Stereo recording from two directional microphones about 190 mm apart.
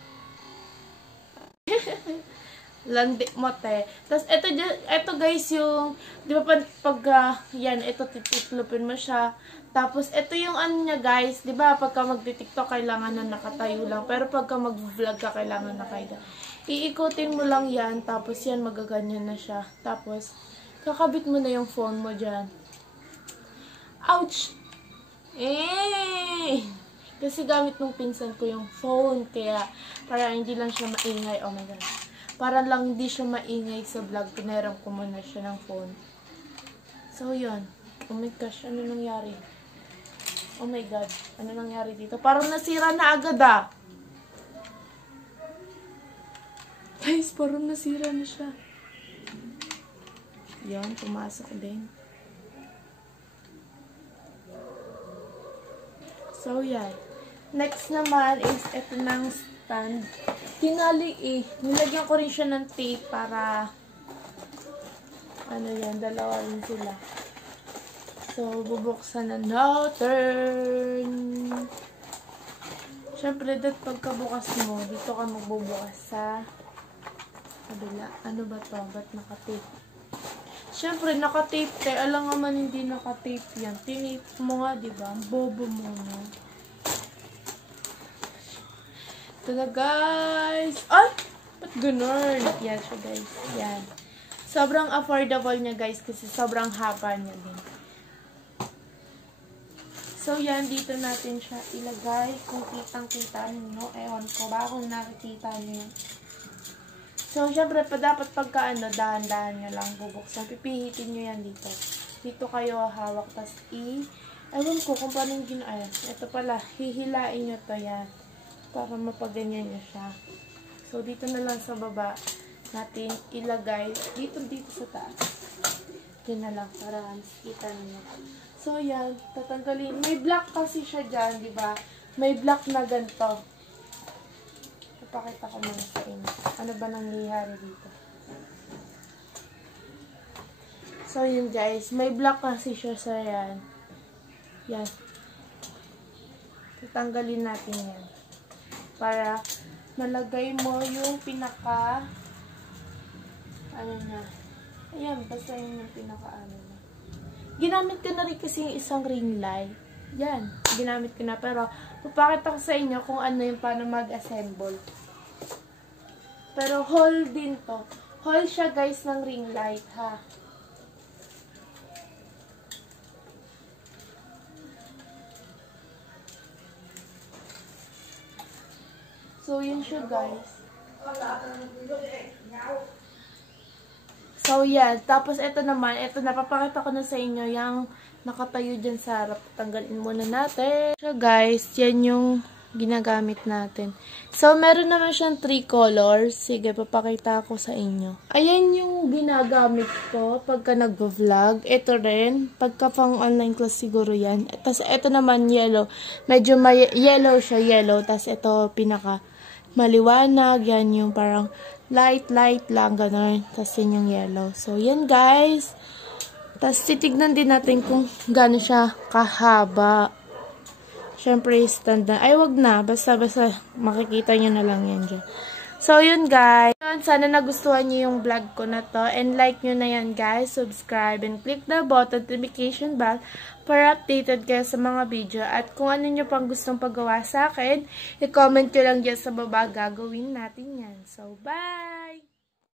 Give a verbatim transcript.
Landi mo, te. Tapos, ito, ito guys, yung, di ba pag, pag uh, yan, ito, titiklopin mo siya. Tapos, ito yung ano niya, guys, di ba, pagka magti-tiktok, kailangan na nakatayo lang. Pero, pagka mag-vlog ka, kailangan nakaida. Iikutin mo lang yan, tapos yan, magaganyan na siya. Tapos, kakabit mo na yung phone mo dyan. Ouch! Eh! Kasi gamit nung pinsan ko yung phone, kaya, para hindi lang siya maingay. Oh my God. Para lang hindi siya maingay sa vlog, pinahiram ko muna siya ng phone. So, yun. Oh my gosh, ano nangyari? Oh my God, ano nangyari dito? Parang nasira na agad ah. Guys, parang nasira na siya. Yun, pumasok din. So, yan. Next naman is ito ng stand. Tinali eh. Nilagyan ko rin siya ng tape para ano yan, dalawa rin sila. So, bubuksan na natin. Siyempre, dat pagkabukas mo, dito ka magbubukas sa kabila. Ano ba to? Ba't naka-tape? Siyempre, naka-tape te. Alam naman hindi naka-tape yan. Tinape mo nga, diba? Bobo mo, no? Ito na, guys. Ay! Ba't ganun? Yan siya, guys. Yan. Sobrang affordable niya, guys, kasi sobrang haba niya din. So, yan. Dito natin siya ilagay. Kung kitang-kita nyo. Ewan ko ba kung nakikita nyo. So, syempre, pa dapat pagka, ano, dahan-dahan nyo lang bubuksan. Pipihitin nyo yan dito. Dito kayo hawak. Tapos, i... Ewan ko kung paano yung gina... Ayan. Ito pala. Hihilain nyo to yan. Para mapaganyan nyo siya. So, dito na lang sa baba natin ilagay. Dito, dito sa taas. Yan na lang para kita nyo. So, yan. Tatanggalin. May black kasi siya dyan, di ba? May black na ganito. Ipakita ko muna sa inyo. Ano ba nangyayari dito? So, yun guys. May black kasi siya sa yan. Yan. Tatanggalin natin yan. Para malagay mo yung pinaka ano na. Ayan, basta yun yung pinaka ano na. Ginamit ko na rin kasi yung isang ring light. Yan. Ginamit ko na. Pero, papakita ko sa inyo kung ano yung paano mag-assemble. Pero, hole din to. Hole siya, guys, ng ring light, ha. So, yun siya, guys. So, yan. Tapos, ito naman. Ito, napapakita ko na sa inyo yung nakatayo dyan sa harap. Tanggalin muna natin. So, guys, yan yung ginagamit natin. So, meron naman siyang three colors. Sige, papakita ko sa inyo. Ayan yung ginagamit ko pagka nag-vlog. Ito rin. Pagka pang online class siguro yan. Tapos, ito naman yellow. Medyo may yellow siya, yellow. Tapos, ito pinaka maliwanag. Yan yung parang light, light lang. Ganun. Tapos, yun yung yellow. So, yan guys. Tapos, titignan din natin kung gaano siya kahaba. Siyempre, stand na. Ay, wag na. Basta-basta makikita nyo na lang yan dyan. So, yun guys. Sana nagustuhan nyo yung vlog ko na to. And like nyo na yan guys. Subscribe and click the button notification bell para updated kayo sa mga video. At kung ano nyo pang gustong paggawa sa akin, i-comment nyo lang dyan sa baba. Gagawin natin yan. So, bye!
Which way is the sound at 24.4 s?
Centre (ahead or behind).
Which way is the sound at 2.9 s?
Centre (ahead or behind).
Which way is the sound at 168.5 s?
5° left (ahead or behind).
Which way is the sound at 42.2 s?
Centre (ahead or behind).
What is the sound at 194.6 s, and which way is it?
A woman's voice, 25° left (ahead or behind).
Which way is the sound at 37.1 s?
Centre (ahead or behind).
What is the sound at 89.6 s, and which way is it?
Speech, 5° left (ahead or behind).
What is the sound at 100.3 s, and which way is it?
Speech, 10° left (ahead or behind).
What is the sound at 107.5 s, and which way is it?
Speech, 5° left (ahead or behind).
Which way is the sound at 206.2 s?
15° left (ahead or behind).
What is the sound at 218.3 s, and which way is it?
A woman's voice, 25° left (ahead or behind).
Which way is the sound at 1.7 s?
5° left (ahead or behind).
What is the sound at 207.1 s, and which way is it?
A woman's voice, 40° left (ahead or behind).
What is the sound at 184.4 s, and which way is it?
A woman's voice, 10° left (ahead or behind).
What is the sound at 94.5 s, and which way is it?
Speech, 5° left (ahead or behind).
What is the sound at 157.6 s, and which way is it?
A woman's voice, 10° left (ahead or behind).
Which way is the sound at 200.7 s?
45° left (ahead or behind).